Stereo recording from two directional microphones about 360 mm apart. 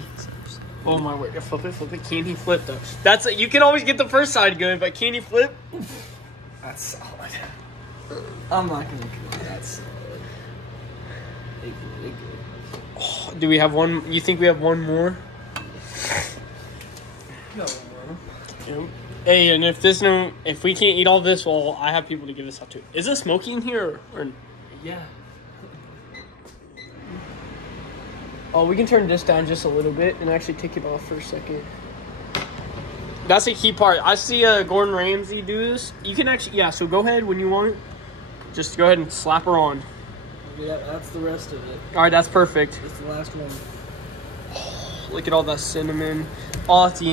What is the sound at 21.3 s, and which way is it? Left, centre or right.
A man's voice, left.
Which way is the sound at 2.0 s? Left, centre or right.
Centre.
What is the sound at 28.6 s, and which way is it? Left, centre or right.
Speech, left.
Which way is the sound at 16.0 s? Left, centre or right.
Centre.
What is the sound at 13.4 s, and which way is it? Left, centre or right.
Speech, centre.